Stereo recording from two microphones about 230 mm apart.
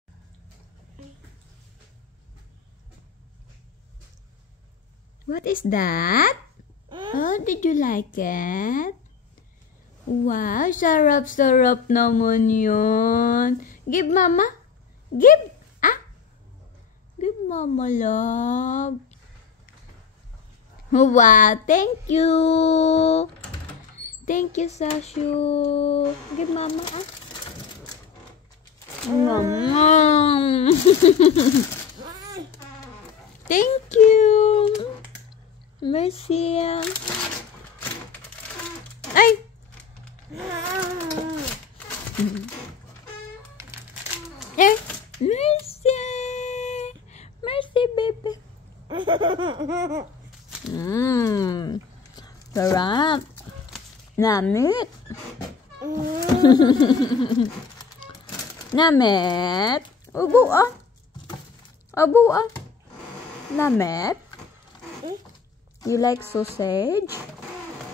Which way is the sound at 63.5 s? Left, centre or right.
Centre.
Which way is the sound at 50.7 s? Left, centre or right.
Centre.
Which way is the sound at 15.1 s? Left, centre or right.
Left.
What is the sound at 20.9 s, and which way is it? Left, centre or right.
A woman's voice, left.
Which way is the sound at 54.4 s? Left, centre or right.
Centre.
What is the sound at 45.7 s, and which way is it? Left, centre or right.
Female singing, left.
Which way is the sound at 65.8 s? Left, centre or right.
Centre.